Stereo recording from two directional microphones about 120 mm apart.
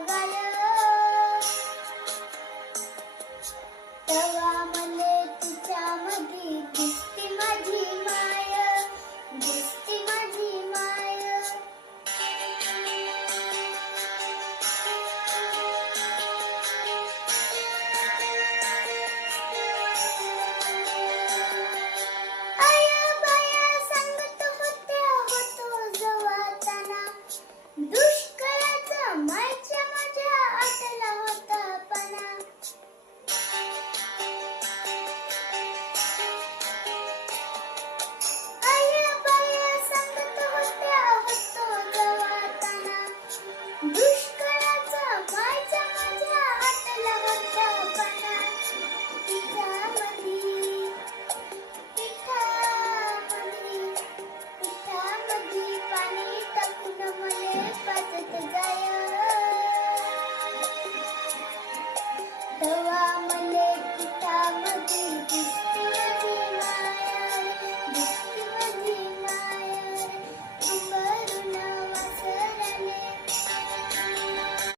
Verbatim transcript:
तेव्हा मले तिच्या मधी दिसती माझी माय, दिसती माझी माय. आया बाया सांगत होत्या होतो जवाताना, दुष्काळाचा मायच्या माझ्या आटला होता पणा. आया बाया सांगत होत्या होतो जवाताना, दुष्काळाचा मायच्या माझ्या आटला होता पणा. पिठामधी पिठामधी पिठामधी पाणी टाकून मले पाजत जाय. तेव्हा मले पिठामधी दिसती माझी माय, दिसती माझी माय. अंबरून वासराने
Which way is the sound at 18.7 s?
20° right (ahead or behind).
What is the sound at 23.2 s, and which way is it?
Child singing, 15° left (ahead or behind).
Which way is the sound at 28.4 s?
15° left (ahead or behind).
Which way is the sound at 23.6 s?
15° left (ahead or behind).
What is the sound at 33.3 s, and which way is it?
Music, 35° right (ahead or behind).